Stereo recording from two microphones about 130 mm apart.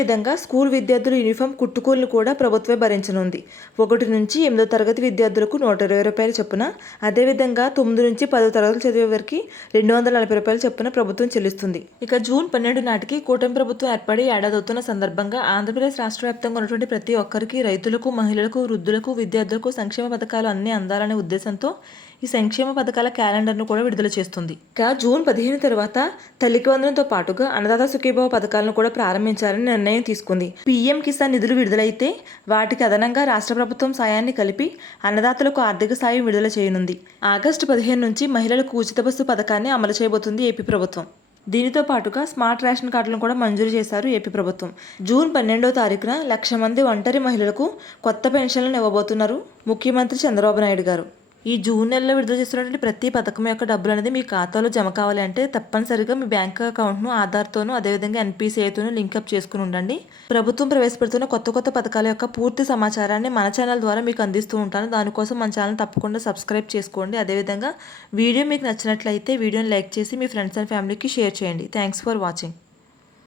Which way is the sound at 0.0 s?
25° left (ahead or behind).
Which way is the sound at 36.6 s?
25° left (ahead or behind).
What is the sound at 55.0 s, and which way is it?
A woman's voice, 25° left (ahead or behind).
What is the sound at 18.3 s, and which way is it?
Speech, 30° left (ahead or behind).